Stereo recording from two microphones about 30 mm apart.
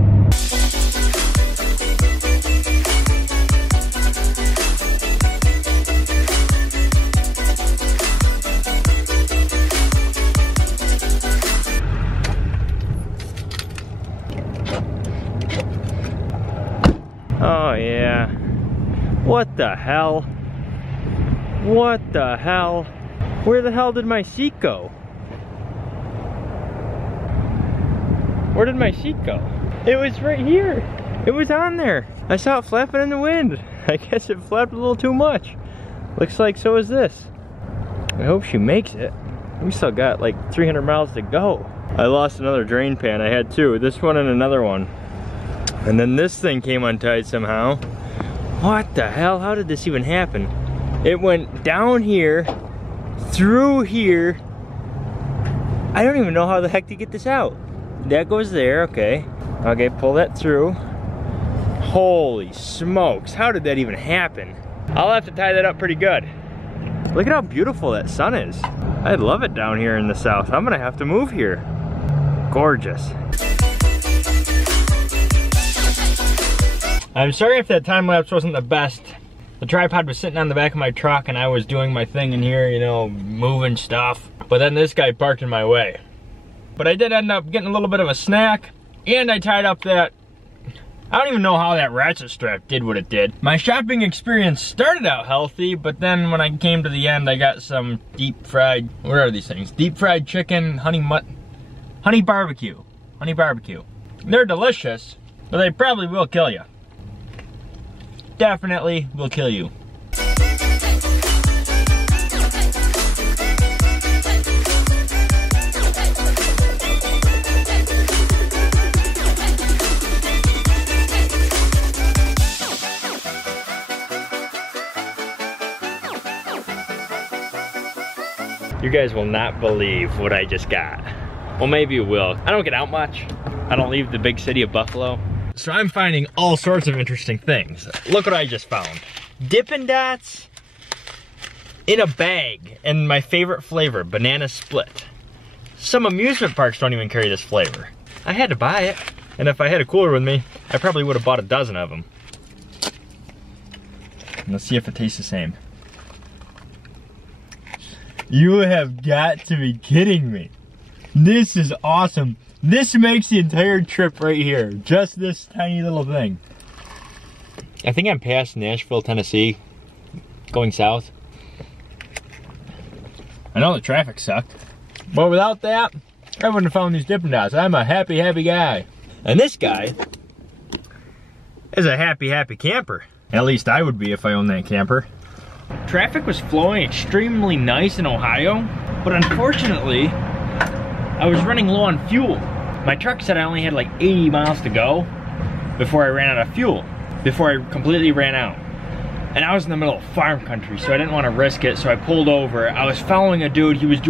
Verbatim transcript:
Oh yeah. What the hell? What the hell? Where the hell did my sheet go? Where did my sheet go? It was right here. It was on there. I saw it flapping in the wind. I guess it flapped a little too much. Looks like so is this. I hope she makes it. We still got like three hundred miles to go. I lost another drain pan. I had two. This one and another one. And then this thing came untied somehow. What the hell? How did this even happen? It went down here, through here. I don't even know how the heck to get this out. That goes there, okay. Okay, pull that through. Holy smokes, how did that even happen? I'll have to tie that up pretty good. Look at how beautiful that sun is. I love it down here in the south. I'm gonna have to move here. Gorgeous. I'm sorry if that time lapse wasn't the best. The tripod was sitting on the back of my truck and I was doing my thing in here, you know, moving stuff. But then this guy parked in my way. But I did end up getting a little bit of a snack, and I tied up that, I don't even know how that ratchet strap did what it did. My shopping experience started out healthy, but then when I came to the end, I got some deep fried, what are these things? Deep fried chicken, honey mut, honey barbecue, honey barbecue. They're delicious, but they probably will kill you. Definitely will kill you. You guys will not believe what I just got. Well, maybe you will. I don't get out much. I don't leave the big city of Buffalo. So I'm finding all sorts of interesting things. Look what I just found. Dippin' Dots in a bag, and my favorite flavor, banana split. Some amusement parks don't even carry this flavor. I had to buy it, and if I had a cooler with me, I probably would have bought a dozen of them. Let's see if it tastes the same. You have got to be kidding me. This is awesome. This makes the entire trip right here. Just this tiny little thing. I think I'm past Nashville, Tennessee, going south. I know the traffic sucked, but without that, I wouldn't have found these Dippin' Dots. I'm a happy, happy guy. And this guy is a happy, happy camper. At least I would be if I owned that camper. Traffic was flowing extremely nice in Ohio, but unfortunately, I was running low on fuel. My truck said I only had like eighty miles to go before I ran out of fuel, before I completely ran out. And I was in the middle of farm country, so I didn't want to risk it, so I pulled over. I was following a dude, he was doing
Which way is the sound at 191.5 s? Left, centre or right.
Left.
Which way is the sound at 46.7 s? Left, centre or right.
Centre.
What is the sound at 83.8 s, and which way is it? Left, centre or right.
A man's voice, right.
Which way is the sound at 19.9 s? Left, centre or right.
Left.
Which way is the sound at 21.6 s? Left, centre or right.
Left.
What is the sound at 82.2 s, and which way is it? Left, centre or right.
A man's voice, right.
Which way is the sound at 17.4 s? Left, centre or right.
Left.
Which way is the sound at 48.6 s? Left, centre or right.
Left.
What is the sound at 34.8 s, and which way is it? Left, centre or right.
Speech, left.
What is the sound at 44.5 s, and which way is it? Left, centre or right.
Speech, left.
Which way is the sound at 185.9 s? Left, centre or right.
Centre.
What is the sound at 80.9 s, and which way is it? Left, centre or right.
Speech, right.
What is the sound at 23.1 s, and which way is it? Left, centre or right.
Speech, left.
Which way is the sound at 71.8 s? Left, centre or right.
Left.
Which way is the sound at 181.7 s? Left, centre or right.
Left.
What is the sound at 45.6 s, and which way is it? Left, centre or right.
Speech, left.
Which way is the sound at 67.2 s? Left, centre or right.
Left.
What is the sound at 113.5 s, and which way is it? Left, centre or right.
Music, centre.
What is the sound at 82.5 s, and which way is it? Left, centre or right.
Speech, centre.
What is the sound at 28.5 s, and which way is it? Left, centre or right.
Speech, centre.